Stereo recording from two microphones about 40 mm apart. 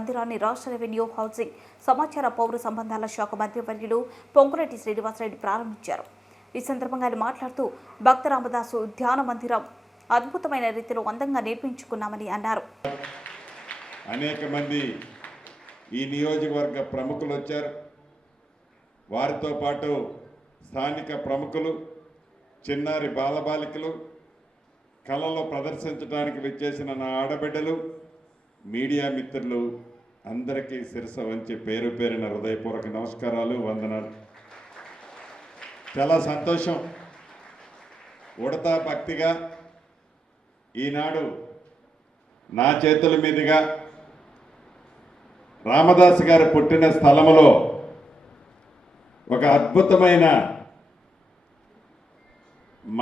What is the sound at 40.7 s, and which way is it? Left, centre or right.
A man's voice, left.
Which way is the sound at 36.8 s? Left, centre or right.
Left.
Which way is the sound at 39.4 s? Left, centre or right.
Centre.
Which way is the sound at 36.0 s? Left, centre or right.
Left.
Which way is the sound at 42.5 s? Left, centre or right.
Left.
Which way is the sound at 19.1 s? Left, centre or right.
Left.